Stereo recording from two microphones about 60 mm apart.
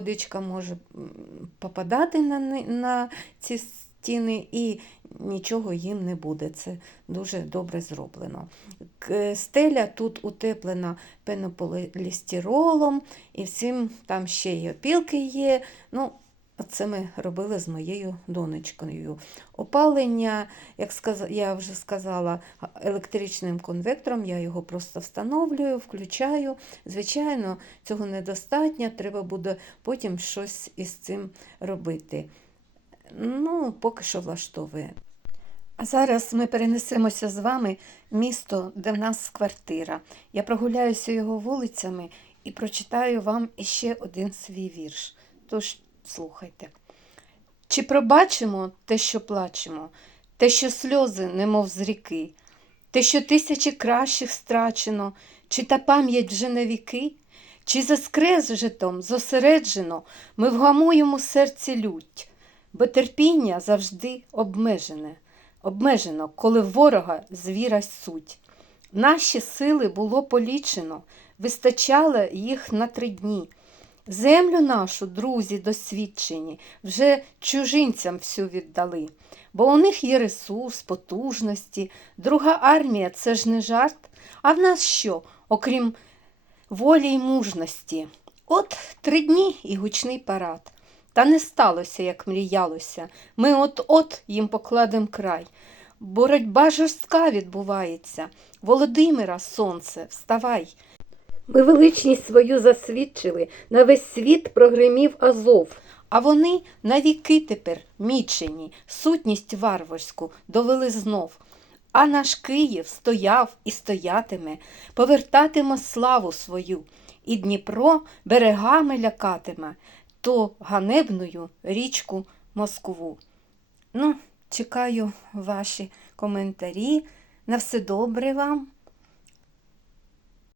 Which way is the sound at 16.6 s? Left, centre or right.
Right.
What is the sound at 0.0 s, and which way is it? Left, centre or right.
Speech, right.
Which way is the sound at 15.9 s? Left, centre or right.
Centre.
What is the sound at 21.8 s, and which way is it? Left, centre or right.
Speech, right.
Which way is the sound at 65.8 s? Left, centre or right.
Right.